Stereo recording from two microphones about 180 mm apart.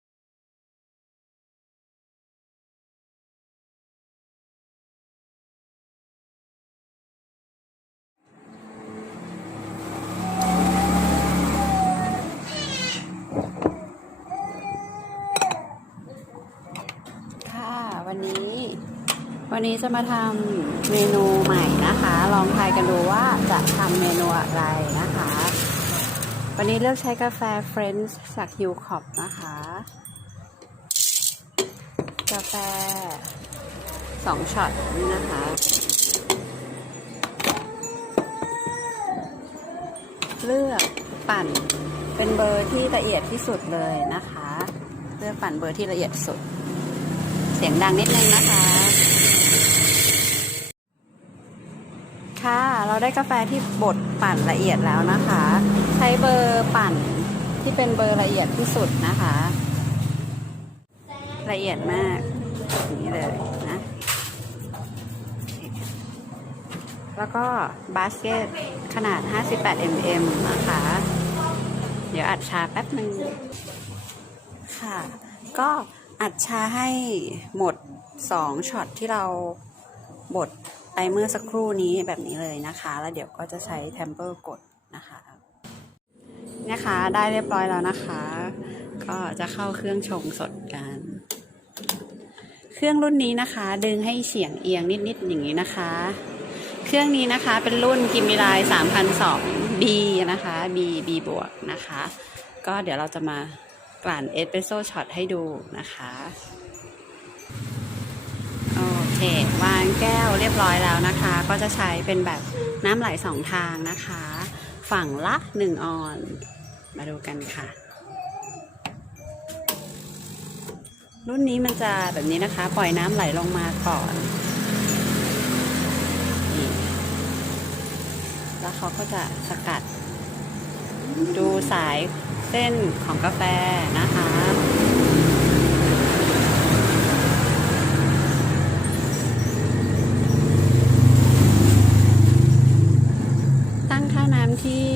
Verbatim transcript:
วันนี้วันนี้จะมาทำเมนูใหม่นะคะลองทายกันดูว่าจะทำเมนูอะไรนะคะวันนี้เลือกใช้กาแฟเฟรนช์จากฮิลคอปนะคะกาแฟสองช็อตนี่นะคะเลือกปั่นเป็นเบอร์ที่ละเอียดที่สุดเลยนะคะเลือกปั่นเบอร์ที่ละเอียดสุดเสียงดังนิดนึงนะคะค่ะเราได้กาแฟที่บดปั่นละเอียดแล้วนะคะใช้เบอร์ปั่นที่เป็นเบอร์ละเอียดที่สุดนะคะละเอียดมากอย่างนี้เลยนะแล้วก็บาสเกตขนาดห้าสิบแปดมิลลิเมตรนะคะเดี๋ยวอัดชาแป๊บนึงค่ะก็อัดชาให้หมดสองช็อตที่เราบดไปเมื่อสักครู่นี้แบบนี้เลยนะคะแล้วเดี๋ยวก็จะใช้แทมเปอร์กดนะคะนะคะได้เรียบร้อยแล้วนะคะก็จะเข้าเครื่องชงสดกันเครื่องรุ่นนี้นะคะดึงให้เฉียงเอียงนิดๆอย่างนี้นะคะเครื่องนี้นะคะเป็นรุ่นกิมมิไลน์ สามพันสอง บี นะคะ B B บวกนะคะก็เดี๋ยวเราจะมากลั่นเอสเปรสโซ่ช็อตให้ดูนะคะโอเควางแก้วเรียบร้อยแล้วนะคะก็จะใช้เป็นแบบน้ำไหลสองทางนะคะฝั่งละหนึ่งออนมาดูกันค่ะรุ่นนี้มันจะแบบนี้นะคะปล่อยน้ำไหลลงมาก่อนนี่แล้วเขาก็จะสกัดดูสายเส้นของกาแฟนะคะตั้งค่าน้ำที่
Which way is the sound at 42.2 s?
15° right (ahead or behind).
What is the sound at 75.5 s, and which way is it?
A woman's voice, 10° right (ahead or behind).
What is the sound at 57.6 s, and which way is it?
Speech, 25° right (ahead or behind).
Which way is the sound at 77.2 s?
10° right (ahead or behind).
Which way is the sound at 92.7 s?
10° right (ahead or behind).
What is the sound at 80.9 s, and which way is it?
A woman's voice, 10° right (ahead or behind).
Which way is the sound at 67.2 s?
10° right (ahead or behind).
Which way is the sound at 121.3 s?
Centre (ahead or behind).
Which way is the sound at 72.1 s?
Centre (ahead or behind).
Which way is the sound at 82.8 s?
5° right (ahead or behind).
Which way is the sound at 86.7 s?
Centre (ahead or behind).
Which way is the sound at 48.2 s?
10° right (ahead or behind).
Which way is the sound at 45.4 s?
Centre (ahead or behind).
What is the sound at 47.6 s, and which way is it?
Speech, 5° right (ahead or behind).